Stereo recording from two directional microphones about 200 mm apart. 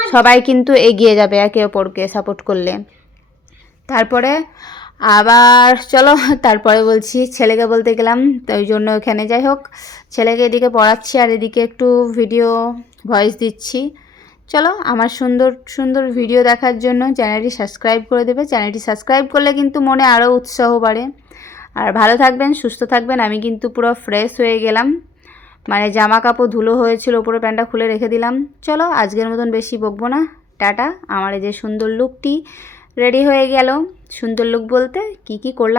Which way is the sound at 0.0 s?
10° left (ahead or behind).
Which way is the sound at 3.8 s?
15° left (ahead or behind).